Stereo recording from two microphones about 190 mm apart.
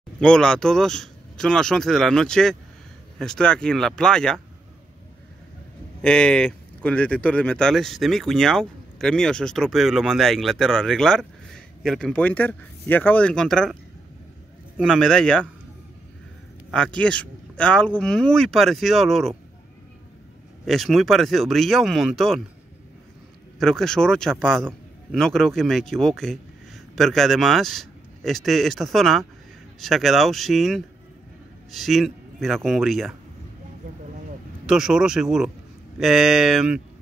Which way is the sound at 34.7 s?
5° right (ahead or behind).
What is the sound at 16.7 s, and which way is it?
Speech, 5° left (ahead or behind).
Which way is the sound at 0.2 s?
5° left (ahead or behind).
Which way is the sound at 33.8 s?
45° right (ahead or behind).